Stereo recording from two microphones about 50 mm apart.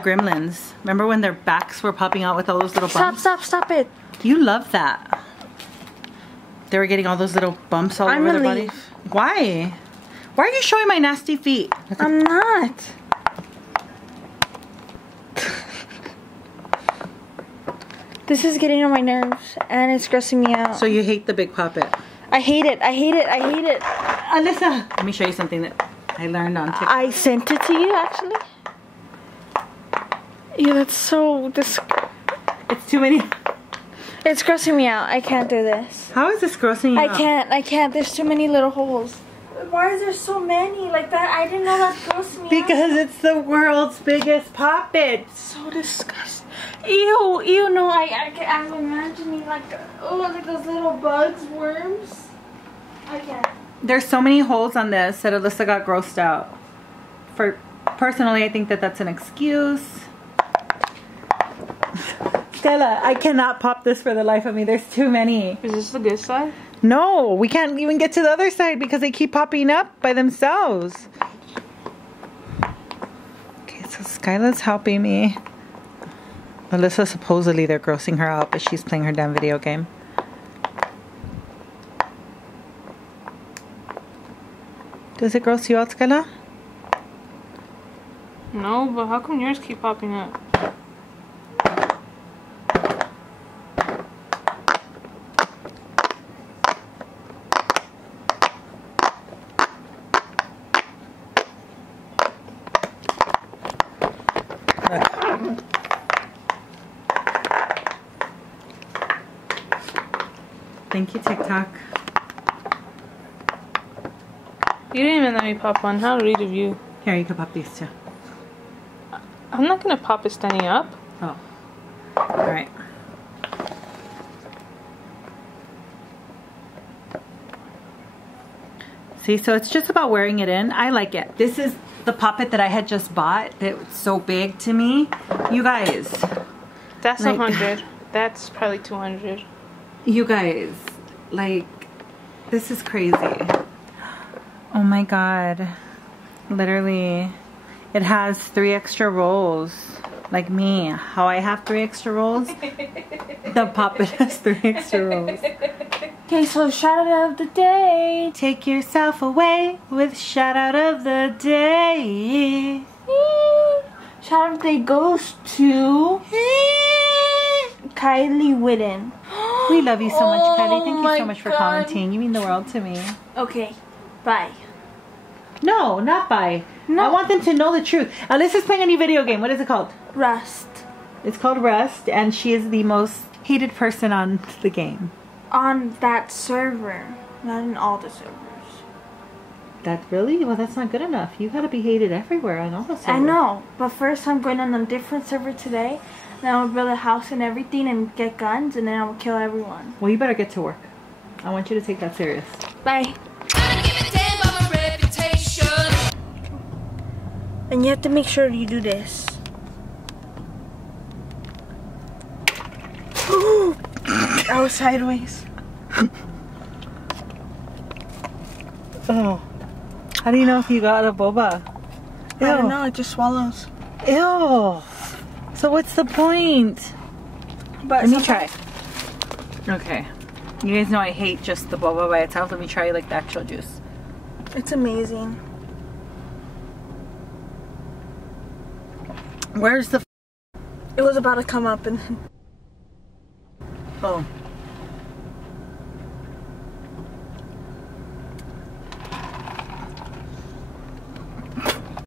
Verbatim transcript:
Gremlins. Remember when their backs were popping out with all those little bumps? Stop, stop, stop it. You love that. They were getting all those little bumps all I'm over their body. Why? Why are you showing my nasty feet? I'm not. This is getting on my nerves and it's stressing me out. So you hate the big puppet? I hate it. I hate it. I hate it. Alyssa, let me show you something that I learned on TikTok. I sent it to you actually. Yeah, that's so dis- It's too many. It's grossing me out. I can't do this. How is this grossing you I out? I can't. I can't. There's too many little holes. Why is there so many like that? I didn't know that grossed me Because out. It's the world's biggest puppet. So disgusting. Ew, ew, no, I, I, I'm imagining like, oh, like those little bugs, worms. I can't. There's so many holes on this that Alyssa got grossed out. For, personally, I think that that's an excuse. Stella, I cannot pop this for the life of me. There's too many. Is this the good side? No, we can't even get to the other side because they keep popping up by themselves. Okay, so Skyla's helping me. Alyssa, supposedly they're grossing her out, but she's playing her damn video game. Does it gross you out, Skyla? No, but how come yours keep popping up? Thank you, TikTok. You didn't even let me pop one. How rude of you. Here, you can pop these too. I'm not going to pop it standing up. Oh. Alright. See, so it's just about wearing it in. I like it. This is the puppet that I had just bought. It's so big to me. You guys. That's like, one hundred. That's probably two hundred. You guys, like, this is crazy. Oh my god. Literally. It has three extra rolls. Like me. How I have three extra rolls. The puppet has three extra rolls. Okay, so shout out of the day. Take yourself away with shout out of the day. Shout out of the day goes to Kylie Whitten. We love you so much, oh Kylie. Thank you so much for God. commenting. You mean the world to me. Okay, bye. No, not bye. No. I want them to know the truth. Alyssa's playing a new video game. What is it called? Rust. It's called Rust, and she is the most hated person on the game. On that server. Not in all the servers. That really? Well, that's not good enough. You gotta be hated everywhere on all the servers. I know, but first I'm going on a different server today. Then I'll build a house and everything and get guns, and then I'll kill everyone. Well, you better get to work. I want you to take that serious. Bye. And you have to make sure you do this. I was sideways. Oh. How do you know if you got a boba? Ew. I don't know, it just swallows. Ew. So what's the point? But Let me try. Okay. You guys know I hate just the boba by itself. Let me try like the actual juice. It's amazing. Where's the... It was about to come up and... Oh.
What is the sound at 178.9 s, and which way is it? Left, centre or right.
A woman's voice, centre.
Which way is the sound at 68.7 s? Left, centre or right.
Centre.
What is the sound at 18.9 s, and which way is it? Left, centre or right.
Speech, left.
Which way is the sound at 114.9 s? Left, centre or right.
Centre.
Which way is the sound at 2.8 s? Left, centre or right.
Centre.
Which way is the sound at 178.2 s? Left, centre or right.
Centre.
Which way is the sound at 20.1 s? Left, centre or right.
Centre.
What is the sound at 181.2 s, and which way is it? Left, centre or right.
A woman's voice, centre.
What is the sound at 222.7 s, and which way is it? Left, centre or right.
Speech, centre.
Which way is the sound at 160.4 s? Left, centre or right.
Centre.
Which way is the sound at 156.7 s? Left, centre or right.
Left.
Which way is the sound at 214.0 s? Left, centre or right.
Centre.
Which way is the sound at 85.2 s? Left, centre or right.
Centre.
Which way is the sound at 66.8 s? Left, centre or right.
Left.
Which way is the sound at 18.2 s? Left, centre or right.
Left.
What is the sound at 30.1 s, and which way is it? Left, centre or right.
Speech, centre.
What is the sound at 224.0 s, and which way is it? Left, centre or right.
Speech, right.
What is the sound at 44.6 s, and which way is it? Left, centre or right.
A woman's voice, right.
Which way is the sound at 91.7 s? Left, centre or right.
Centre.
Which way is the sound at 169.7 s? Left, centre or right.
Centre.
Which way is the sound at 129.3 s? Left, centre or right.
Left.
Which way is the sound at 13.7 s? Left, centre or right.
Right.